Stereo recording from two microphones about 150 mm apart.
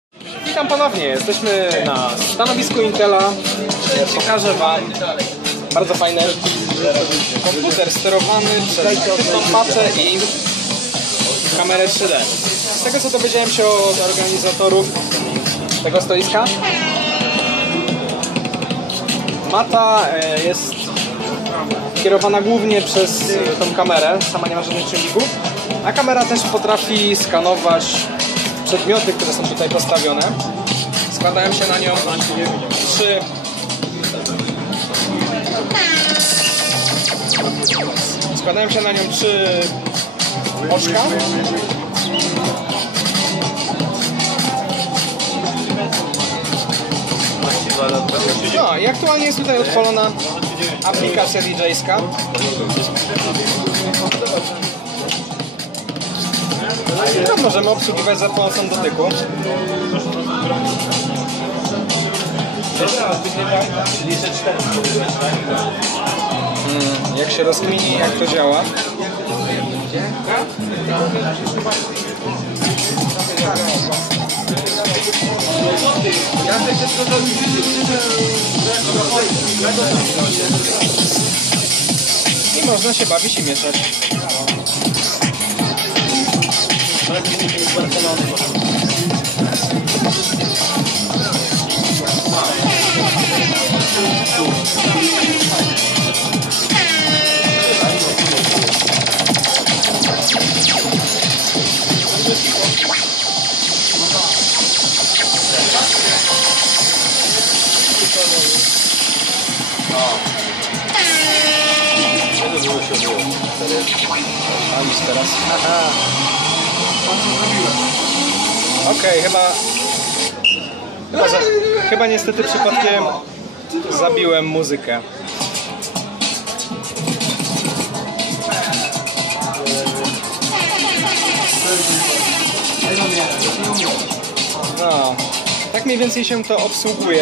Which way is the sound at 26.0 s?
5° right (ahead or behind).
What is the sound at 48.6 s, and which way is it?
Speech, 65° right (ahead or behind).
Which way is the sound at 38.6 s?
65° right (ahead or behind).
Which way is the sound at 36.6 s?
25° left (ahead or behind).